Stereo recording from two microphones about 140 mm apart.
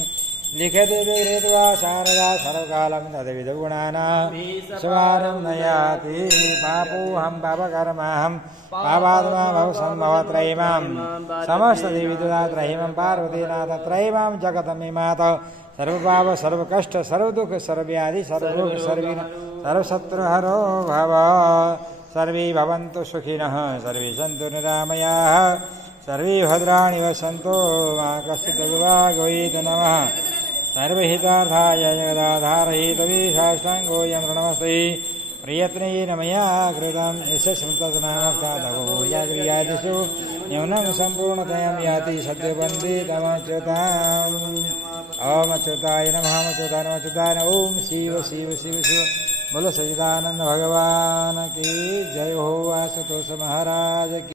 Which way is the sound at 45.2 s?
20° right (ahead or behind).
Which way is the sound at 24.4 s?
40° right (ahead or behind).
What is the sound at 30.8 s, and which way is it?
Speech, 40° right (ahead or behind).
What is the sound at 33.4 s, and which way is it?
Music, 40° right (ahead or behind).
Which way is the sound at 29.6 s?
45° right (ahead or behind).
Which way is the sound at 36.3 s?
30° right (ahead or behind).